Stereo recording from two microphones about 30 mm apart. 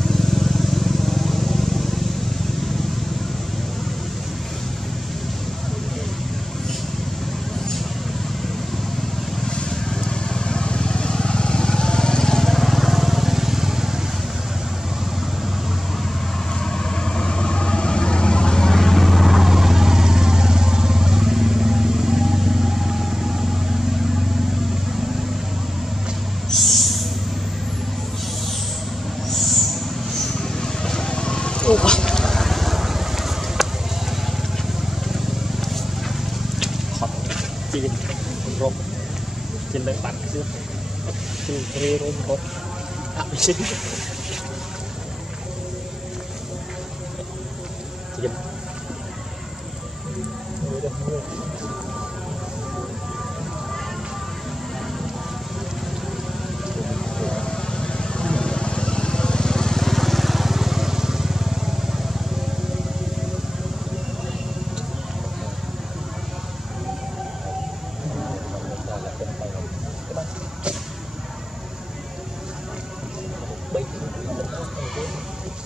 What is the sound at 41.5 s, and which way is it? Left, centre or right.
Speech, centre.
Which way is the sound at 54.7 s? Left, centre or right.
Centre.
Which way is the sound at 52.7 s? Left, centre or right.
Centre.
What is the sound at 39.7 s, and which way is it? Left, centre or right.
Speech, centre.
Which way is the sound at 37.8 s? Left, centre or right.
Centre.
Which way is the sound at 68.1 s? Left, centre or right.
Centre.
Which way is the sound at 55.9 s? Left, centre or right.
Centre.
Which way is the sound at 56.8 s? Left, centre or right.
Centre.